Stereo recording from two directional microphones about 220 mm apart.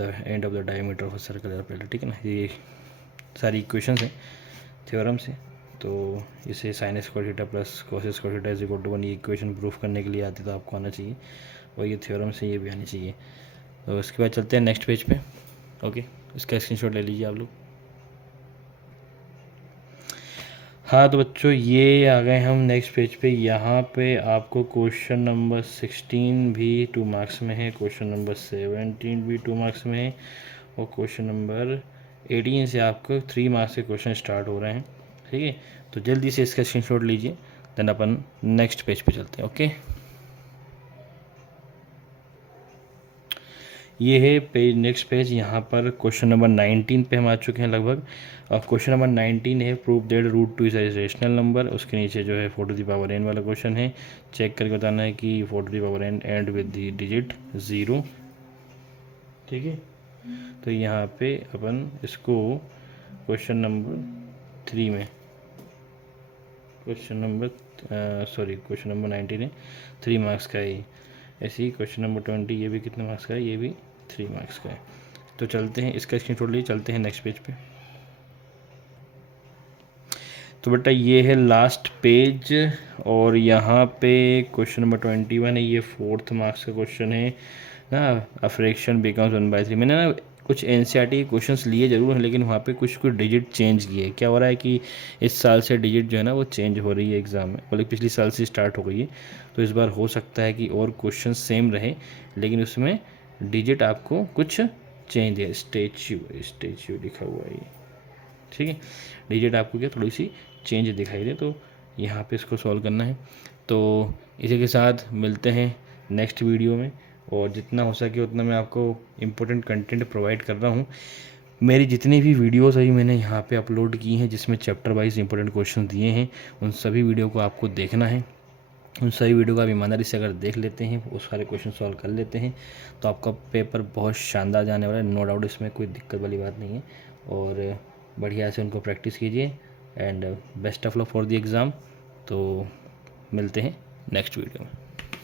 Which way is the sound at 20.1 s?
50° right (ahead or behind).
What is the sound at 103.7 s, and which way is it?
Speech, 50° right (ahead or behind).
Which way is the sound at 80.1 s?
50° right (ahead or behind).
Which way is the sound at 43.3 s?
50° right (ahead or behind).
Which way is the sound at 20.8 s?
45° right (ahead or behind).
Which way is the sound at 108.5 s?
50° right (ahead or behind).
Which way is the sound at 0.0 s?
50° right (ahead or behind).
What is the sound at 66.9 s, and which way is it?
Speech, 50° right (ahead or behind).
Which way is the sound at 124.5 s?
50° right (ahead or behind).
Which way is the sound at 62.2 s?
45° right (ahead or behind).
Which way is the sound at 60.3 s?
50° right (ahead or behind).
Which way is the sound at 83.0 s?
45° right (ahead or behind).